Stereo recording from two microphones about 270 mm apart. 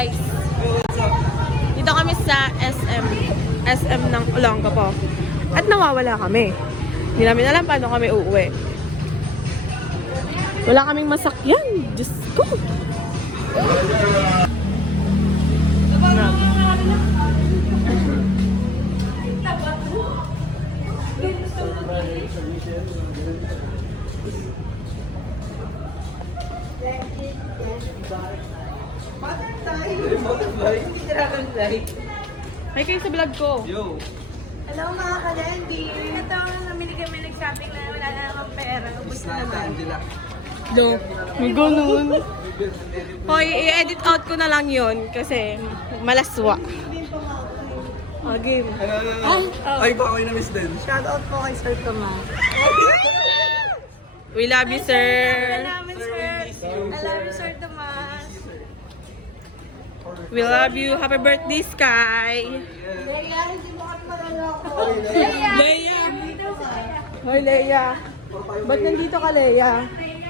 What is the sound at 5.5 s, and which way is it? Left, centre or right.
Speech, centre.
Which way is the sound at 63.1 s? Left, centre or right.
Centre.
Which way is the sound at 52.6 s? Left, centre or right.
Centre.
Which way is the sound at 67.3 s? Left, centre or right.
Centre.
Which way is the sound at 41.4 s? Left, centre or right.
Centre.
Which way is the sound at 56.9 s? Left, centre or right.
Centre.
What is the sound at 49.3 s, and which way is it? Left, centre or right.
Speech, centre.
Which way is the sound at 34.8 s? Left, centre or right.
Centre.